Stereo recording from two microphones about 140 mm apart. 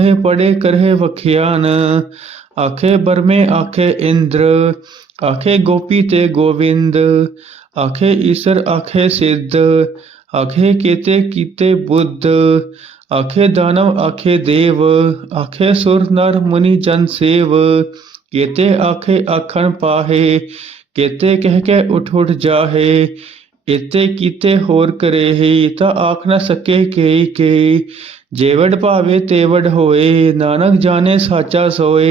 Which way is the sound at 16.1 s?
45° right (ahead or behind).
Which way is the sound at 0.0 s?
45° right (ahead or behind).